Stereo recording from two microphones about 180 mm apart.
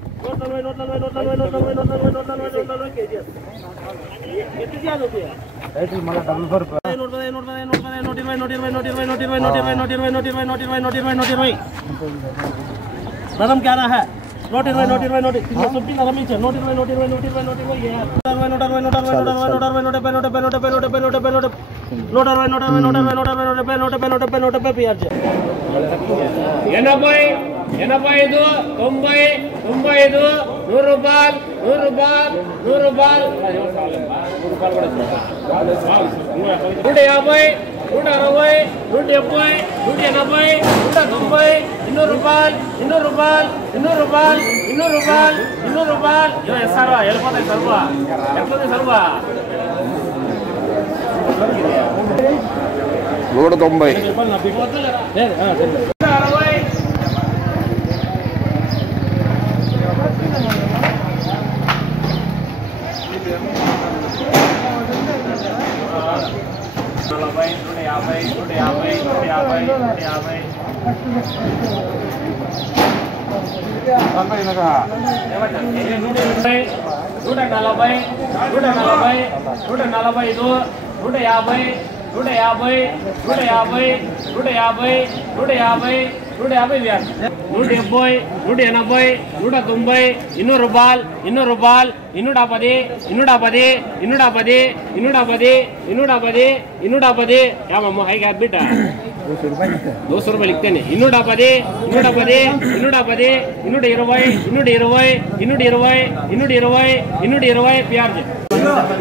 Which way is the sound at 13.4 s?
5° left (ahead or behind).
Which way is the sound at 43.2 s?
10° right (ahead or behind).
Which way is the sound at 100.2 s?
40° left (ahead or behind).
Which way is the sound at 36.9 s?
20° right (ahead or behind).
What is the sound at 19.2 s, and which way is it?
Speech, 10° left (ahead or behind).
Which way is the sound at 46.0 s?
10° right (ahead or behind).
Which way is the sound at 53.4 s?
5° right (ahead or behind).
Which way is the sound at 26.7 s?
60° right (ahead or behind).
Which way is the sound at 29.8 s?
60° right (ahead or behind).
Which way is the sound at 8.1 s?
5° left (ahead or behind).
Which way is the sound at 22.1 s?
20° left (ahead or behind).